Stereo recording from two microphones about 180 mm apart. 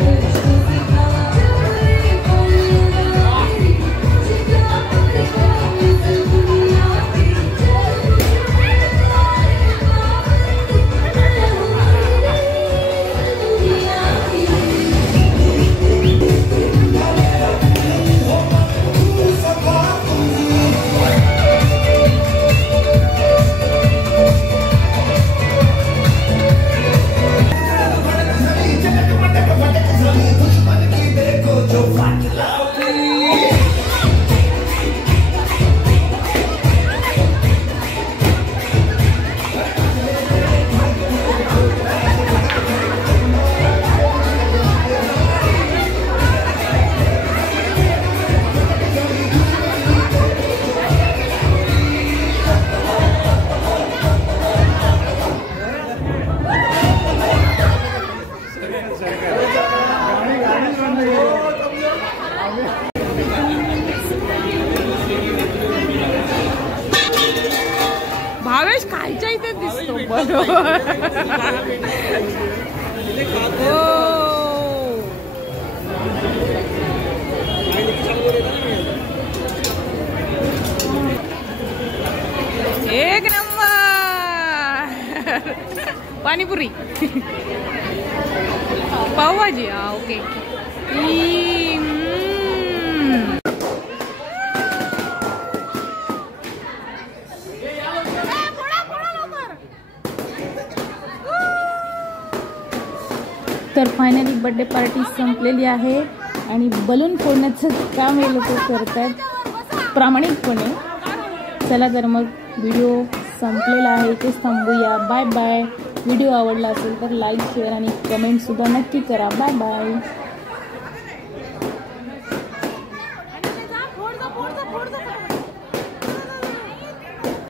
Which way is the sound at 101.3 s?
Centre (ahead or behind).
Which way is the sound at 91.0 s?
10° right (ahead or behind).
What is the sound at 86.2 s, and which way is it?
Speech, 5° left (ahead or behind).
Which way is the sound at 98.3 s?
5° right (ahead or behind).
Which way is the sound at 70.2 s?
Centre (ahead or behind).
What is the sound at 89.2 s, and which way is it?
A woman's voice, 10° right (ahead or behind).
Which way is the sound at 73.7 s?
10° right (ahead or behind).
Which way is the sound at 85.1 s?
Centre (ahead or behind).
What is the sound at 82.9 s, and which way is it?
Baby cry, centre (ahead or behind).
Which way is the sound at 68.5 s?
5° right (ahead or behind).